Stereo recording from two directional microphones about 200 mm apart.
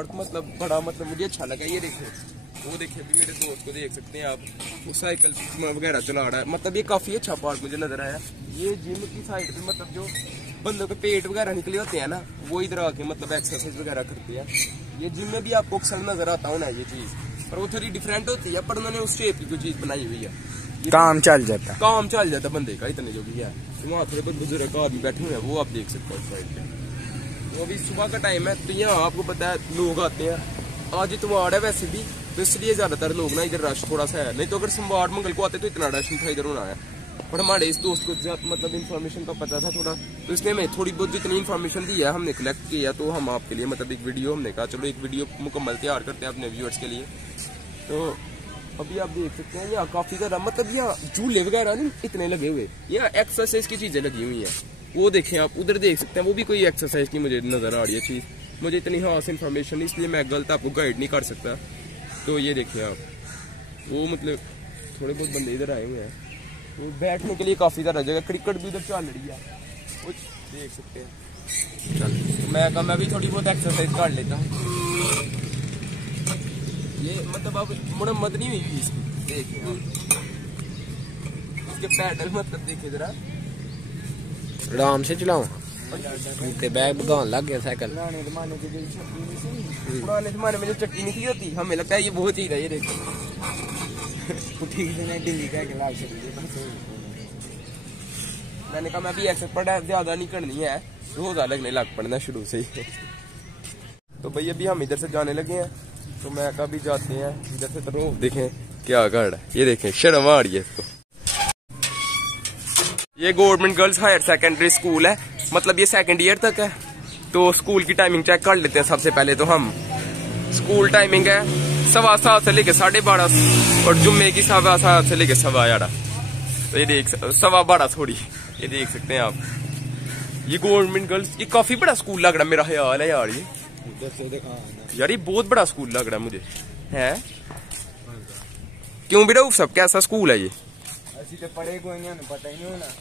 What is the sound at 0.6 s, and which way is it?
Speech, 10° right (ahead or behind).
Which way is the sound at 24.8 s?
45° left (ahead or behind).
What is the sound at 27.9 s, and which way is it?
Speech, 55° left (ahead or behind).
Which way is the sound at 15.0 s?
15° right (ahead or behind).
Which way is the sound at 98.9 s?
25° right (ahead or behind).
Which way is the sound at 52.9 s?
65° left (ahead or behind).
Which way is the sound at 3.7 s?
60° right (ahead or behind).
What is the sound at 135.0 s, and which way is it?
Speech, 5° right (ahead or behind).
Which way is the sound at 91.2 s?
Centre (ahead or behind).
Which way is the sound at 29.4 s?
Centre (ahead or behind).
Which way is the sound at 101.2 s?
30° right (ahead or behind).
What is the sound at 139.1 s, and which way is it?
Speech, 20° right (ahead or behind).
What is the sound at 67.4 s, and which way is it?
Speech, 25° left (ahead or behind).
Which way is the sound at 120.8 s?
5° right (ahead or behind).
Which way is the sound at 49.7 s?
15° right (ahead or behind).